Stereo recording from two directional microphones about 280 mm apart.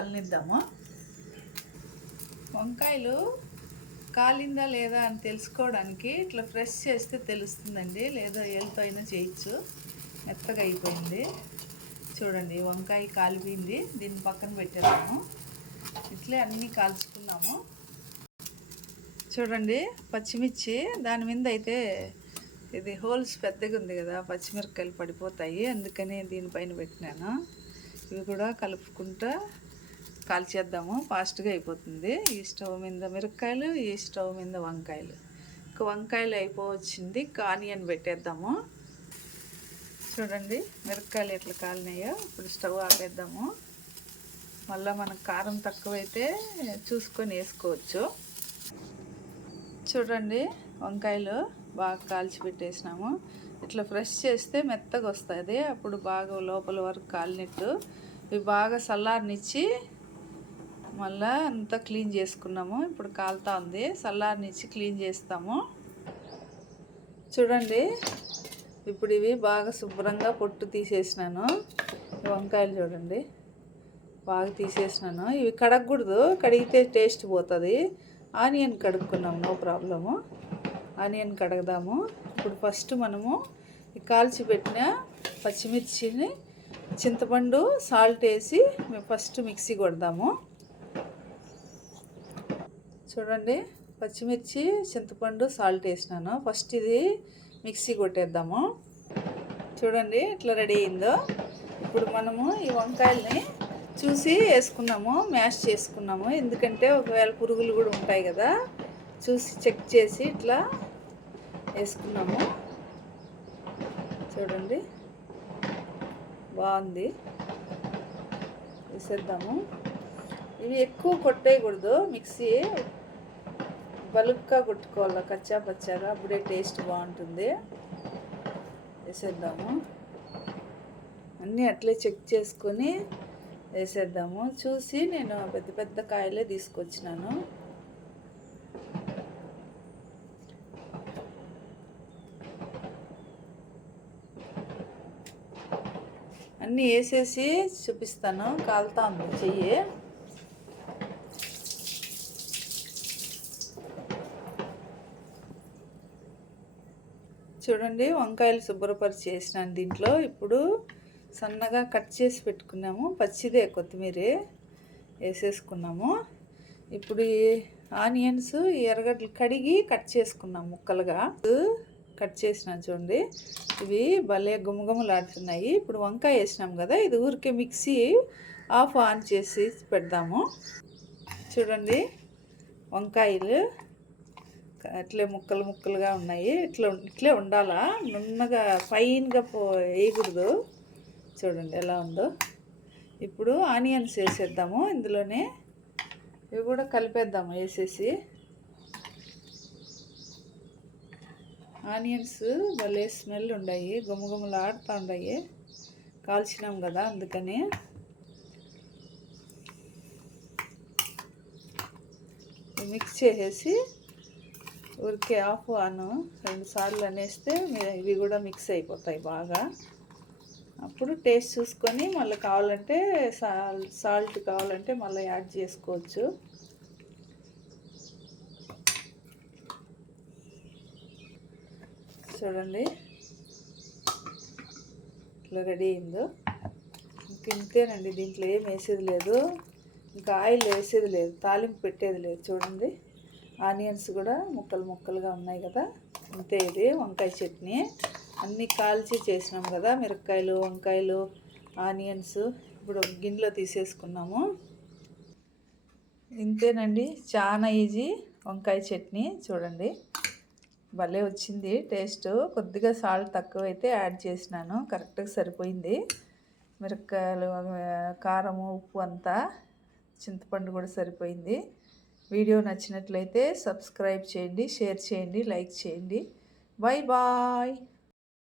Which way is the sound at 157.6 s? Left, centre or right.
Left.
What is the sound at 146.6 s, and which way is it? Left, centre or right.
Speech, left.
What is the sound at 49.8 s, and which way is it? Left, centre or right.
A woman's voice, centre.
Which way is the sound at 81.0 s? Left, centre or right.
Left.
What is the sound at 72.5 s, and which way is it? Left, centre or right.
A woman's voice, left.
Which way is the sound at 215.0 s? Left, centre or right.
Left.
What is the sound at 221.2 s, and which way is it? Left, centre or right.
Speech, left.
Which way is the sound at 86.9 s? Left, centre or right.
Left.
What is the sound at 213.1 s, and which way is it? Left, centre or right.
Speech, left.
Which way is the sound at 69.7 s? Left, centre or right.
Centre.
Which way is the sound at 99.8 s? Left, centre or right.
Left.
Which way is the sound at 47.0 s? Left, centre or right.
Centre.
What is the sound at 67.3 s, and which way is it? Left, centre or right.
A woman's voice, left.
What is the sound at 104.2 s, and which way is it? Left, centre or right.
A woman's voice, left.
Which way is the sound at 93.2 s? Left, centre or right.
Centre.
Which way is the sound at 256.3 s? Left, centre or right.
Centre.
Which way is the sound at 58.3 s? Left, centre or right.
Centre.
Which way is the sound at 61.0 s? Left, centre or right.
Centre.